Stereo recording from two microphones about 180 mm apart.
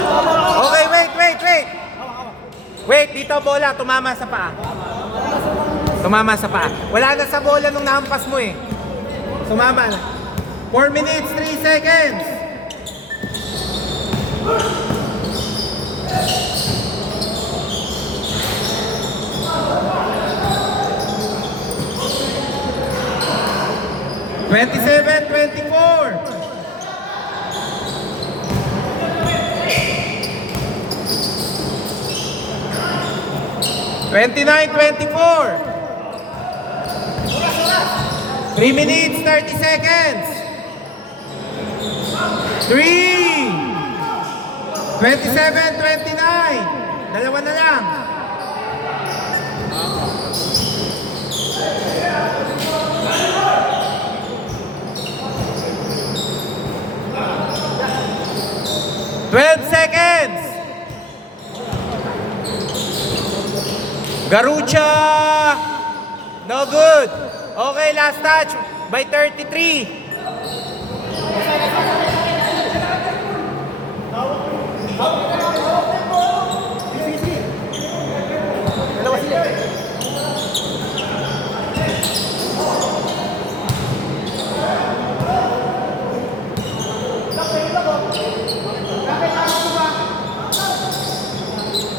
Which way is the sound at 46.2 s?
70° left (ahead or behind).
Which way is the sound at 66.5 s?
5° right (ahead or behind).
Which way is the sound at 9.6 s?
65° left (ahead or behind).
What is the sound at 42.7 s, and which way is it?
Basketball bounce, 70° left (ahead or behind).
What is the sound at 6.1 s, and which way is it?
A man's voice, 5° left (ahead or behind).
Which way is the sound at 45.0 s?
70° left (ahead or behind).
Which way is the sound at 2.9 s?
10° left (ahead or behind).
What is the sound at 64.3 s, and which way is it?
Speech, centre (ahead or behind).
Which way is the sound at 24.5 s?
75° left (ahead or behind).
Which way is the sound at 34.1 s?
5° left (ahead or behind).